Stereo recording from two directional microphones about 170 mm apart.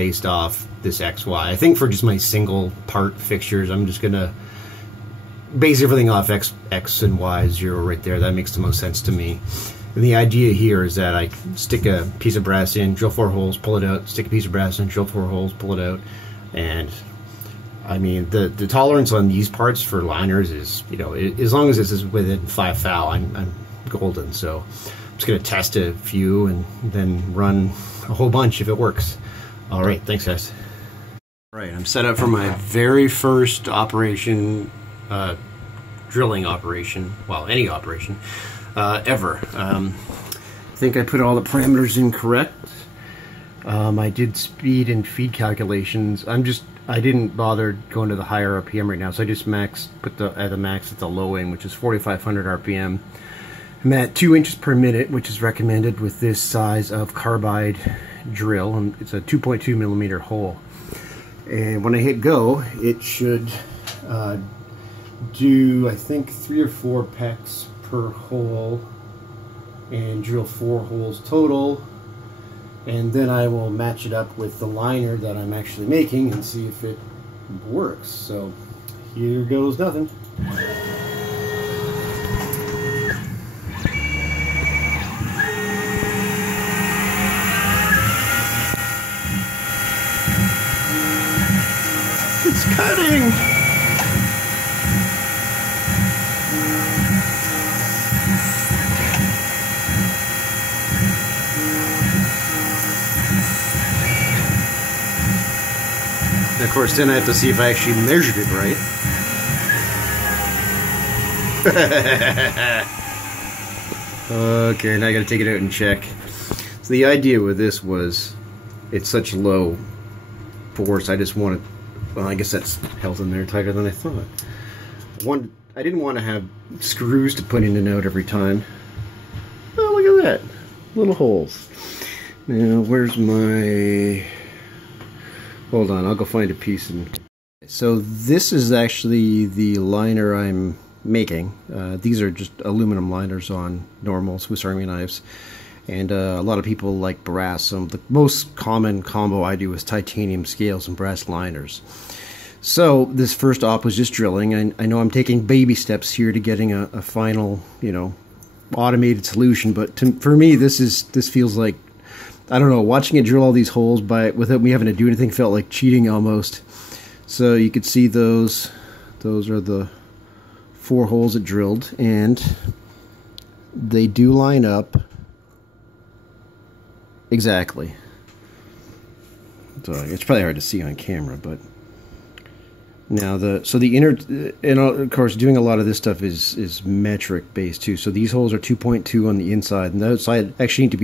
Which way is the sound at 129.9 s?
5° right (ahead or behind).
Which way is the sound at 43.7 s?
5° right (ahead or behind).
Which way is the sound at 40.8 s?
10° right (ahead or behind).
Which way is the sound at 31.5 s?
5° left (ahead or behind).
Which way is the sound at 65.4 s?
35° right (ahead or behind).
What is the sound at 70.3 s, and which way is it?
Speech, 30° right (ahead or behind).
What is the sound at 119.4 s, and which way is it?
Speech, 5° left (ahead or behind).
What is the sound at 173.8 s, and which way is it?
Speech, 40° left (ahead or behind).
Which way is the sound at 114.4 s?
Centre (ahead or behind).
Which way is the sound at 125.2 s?
10° right (ahead or behind).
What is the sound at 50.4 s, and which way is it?
Speech, 20° right (ahead or behind).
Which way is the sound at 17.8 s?
Centre (ahead or behind).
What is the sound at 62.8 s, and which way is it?
Speech, 35° right (ahead or behind).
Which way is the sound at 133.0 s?
20° right (ahead or behind).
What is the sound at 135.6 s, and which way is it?
Speech, 10° right (ahead or behind).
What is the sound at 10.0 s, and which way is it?
Speech, 5° left (ahead or behind).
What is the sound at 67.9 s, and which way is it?
Speech, 40° right (ahead or behind).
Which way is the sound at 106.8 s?
Centre (ahead or behind).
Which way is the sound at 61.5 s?
15° right (ahead or behind).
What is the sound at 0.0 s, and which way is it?
Speech, 5° left (ahead or behind).